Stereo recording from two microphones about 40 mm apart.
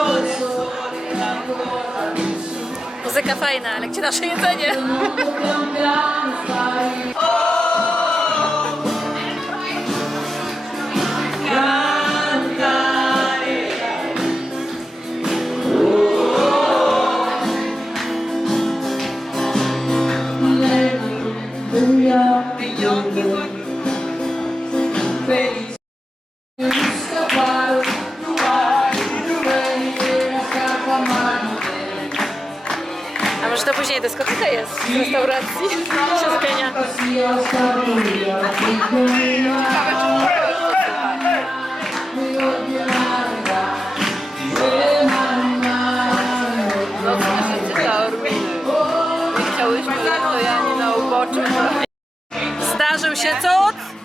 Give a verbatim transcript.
Muzyka fajna, ale gdzie nasze jedzenie? A może to później dyskoteka jest w restauracji? Się zmienia. Chciałyśmy, to ja nie na uboczu. Zdarzył się cud!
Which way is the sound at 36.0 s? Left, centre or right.
Centre.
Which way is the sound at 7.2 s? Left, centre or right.
Left.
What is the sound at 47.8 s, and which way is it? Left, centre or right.
Music, right.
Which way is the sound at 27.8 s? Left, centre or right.
Centre.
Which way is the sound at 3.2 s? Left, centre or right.
Centre.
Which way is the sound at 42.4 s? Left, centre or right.
Centre.